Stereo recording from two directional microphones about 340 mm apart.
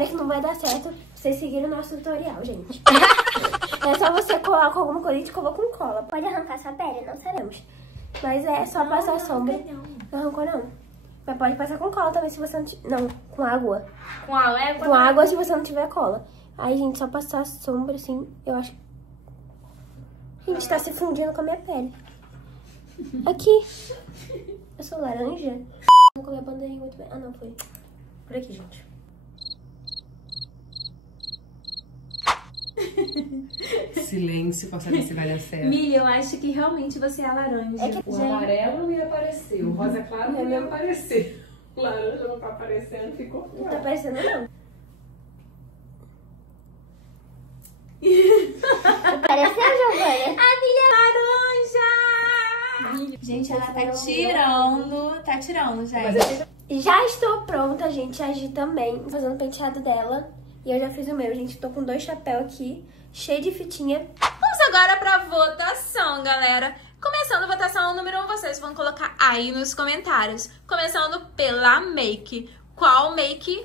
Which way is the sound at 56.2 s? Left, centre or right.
Centre.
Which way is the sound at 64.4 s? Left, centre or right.
Centre.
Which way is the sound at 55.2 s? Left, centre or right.
Left.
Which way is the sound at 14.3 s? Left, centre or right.
Centre.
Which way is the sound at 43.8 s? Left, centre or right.
Centre.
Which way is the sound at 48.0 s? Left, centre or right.
Left.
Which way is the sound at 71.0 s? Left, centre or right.
Centre.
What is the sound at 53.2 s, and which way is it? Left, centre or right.
A woman's voice, left.